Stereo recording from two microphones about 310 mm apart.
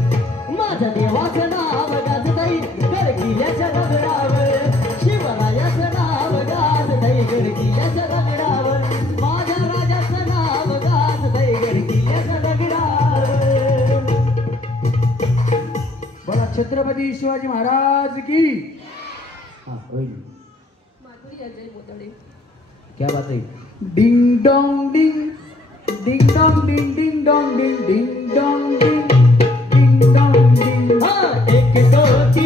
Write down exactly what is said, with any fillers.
माझ्या देवाचं नाव गाजताई गडकिल्ल्याच्या दगडावर शिवरायाचं नाव गाजताई गडकिल्ल्याच्या दगडावर माझ्या राजाचं नाव गाजताई गडकिल्ल्याच्या दगडावर। बोला छत्रपती शिवाजी महाराज की। हाँ माधुरी अजय मोताड़े क्या बात है। Ding dong ding ding dong ding ding dong ding ding dong ding ding dong ding. हाँ एक दो तीन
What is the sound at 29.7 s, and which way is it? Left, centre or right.
Music, centre.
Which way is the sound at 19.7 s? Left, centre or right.
Right.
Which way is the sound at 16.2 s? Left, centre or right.
Left.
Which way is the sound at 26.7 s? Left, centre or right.
Centre.